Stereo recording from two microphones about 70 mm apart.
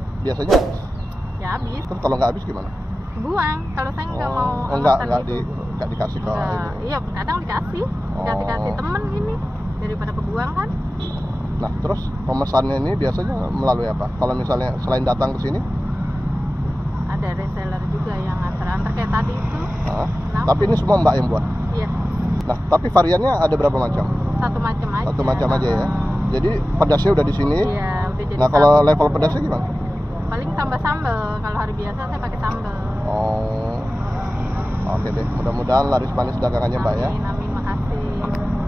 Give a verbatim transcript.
Biasanya habis? Ya habis. Terus kalau nggak habis gimana? Buang. Kalau saya nggak oh, mau oh, nggak nggak di nggak dikasih ke ini. Iya, kadang dikasih. Oh. Dikasih kasih temen gini daripada kebuang kan. Nah, terus pemesannya ini biasanya melalui apa? Kalau misalnya selain datang ke sini? Ada reseller juga yang antar-antar kayak tadi itu. Ah, tapi ini semua Mbak yang buat? Iya. Nah, tapi variannya ada berapa macam? Satu macam aja. Satu macam aja ya. Jadi pedasnya udah di sini. Iya, udah jadi. Nah, kalau level pedasnya gimana? Paling tambah sambal. Kalau hari biasa saya pakai sambal. Oh. Oke deh, mudah-mudahan laris manis dagangannya Mbak ya. Amin, amin, makasih.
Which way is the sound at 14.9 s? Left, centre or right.
Right.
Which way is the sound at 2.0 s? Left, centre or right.
Right.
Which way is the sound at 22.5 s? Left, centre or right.
Right.